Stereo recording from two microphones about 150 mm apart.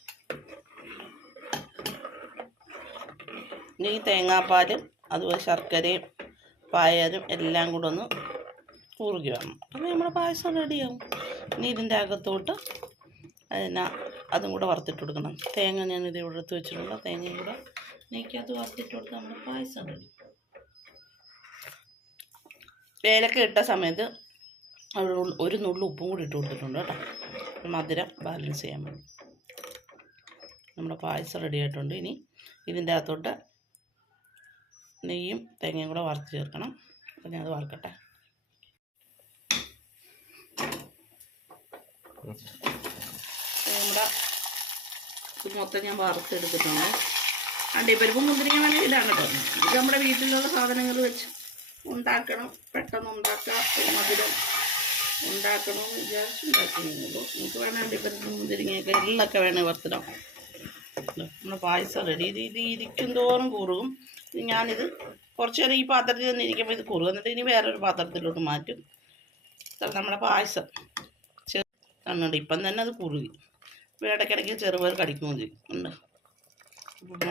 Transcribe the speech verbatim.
ഇനി ഈ തേങ്ങാപ്പാലും അതുപോലെ ശർക്കരയും പായലും എല്ലാം കൂടെ ഒന്ന് കുറുകി വരണം. അപ്പം നമ്മുടെ പായസം റെഡിയാവും. ഇനി ഇതിൻ്റെ അകത്തോട്ട് അതിനാ അതും കൂടെ വറുത്തിട്ട് കൊടുക്കണം. തേങ്ങ ഞാൻ ഇത് ഇവിടെ എടുത്ത് വെച്ചിട്ടുണ്ട്. തേങ്ങയും കൂടെ നെയ്ക്കകത്ത് വറുത്തിട്ട് കൊടുത്ത് നമ്മുടെ പായസം റെഡി. ഏലക്ക ഇട്ട സമയത്ത് അവിടെ ഒരു നുള്ളു ഉപ്പും കൂടി ഇട്ട് കൊടുത്തിട്ടുണ്ട് കേട്ടോ, മധുരം ബാലൻസ് ചെയ്യാൻ വേണ്ടി. നമ്മുടെ പായസം റെഡി ആയിട്ടുണ്ട്. ഇനി ഇതിൻ്റെ അകത്തോട്ട് നെയ്യും തേങ്ങയും കൂടെ വറുത്ത് ചേർക്കണം. അപ്പം ഞാൻ അത് വറുക്കട്ടെ. നമ്മുടെ ഇത് മൊത്തം ഞാൻ വറുത്തെടുത്തിട്ടുണ്ട്. അണ്ടിപ്പരിപ്പും മുന്തിരിങ്ങ വേണമെങ്കിൽ ഇടാൻ കേട്ടോ. ഇത് നമ്മുടെ വീട്ടിലുള്ള സാധനങ്ങൾ വെച്ച് ഉണ്ടാക്കണം, പെട്ടെന്ന് ഉണ്ടാക്കാം. മധുരം ഉണ്ടാക്കണമെന്ന് വിചാരിച്ച് ഉണ്ടാക്കുന്നുള്ളൂ. നമുക്ക് വേണം അണ്ടിപ്പരിപ്പും മുന്തിരിങ്ങയൊക്കെ എള്ളൊക്കെ വേണേൽ വറുത്തിടാം. നമ്മുടെ പായസം റെഡി. ഇത് ഇത് ഇരിക്കും തോറും കുറുകും. ഞാനിത് കുറച്ച് നേരം ഈ പാത്രത്തിൽ തന്നെ ഇരിക്കുമ്പോൾ ഇത് കുറുകും. എന്നിട്ട് ഇനി വേറൊരു പാത്രത്തിലോട്ട് മാറ്റും. നമ്മുടെ പായസം ചെറുണ്ട്. ഇപ്പം തന്നെ അത് കുറുകി. ഇടയ്ക്കിടയ്ക്ക് ചെറുപയർ കടിക്കുകയും ചെയ്യും ഉണ്ട്.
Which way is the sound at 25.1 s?
40° right (ahead or behind).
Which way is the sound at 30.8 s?
40° right (ahead or behind).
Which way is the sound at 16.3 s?
40° right (ahead or behind).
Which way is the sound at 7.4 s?
30° right (ahead or behind).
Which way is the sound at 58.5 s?
70° right (ahead or behind).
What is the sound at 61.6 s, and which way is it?
Speech, 45° right (ahead or behind).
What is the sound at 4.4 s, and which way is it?
Speech, 35° right (ahead or behind).